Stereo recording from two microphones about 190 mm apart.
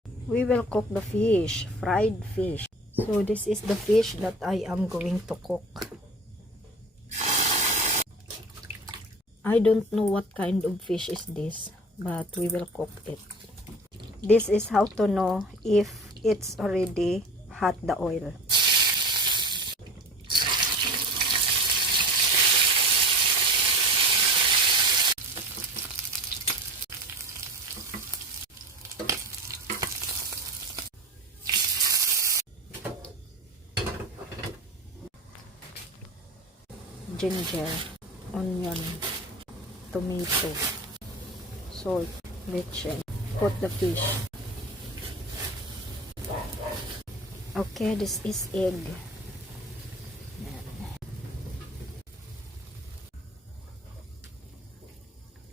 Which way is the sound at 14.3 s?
5° left (ahead or behind).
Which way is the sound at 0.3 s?
5° left (ahead or behind).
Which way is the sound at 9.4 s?
10° left (ahead or behind).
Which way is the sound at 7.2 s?
35° right (ahead or behind).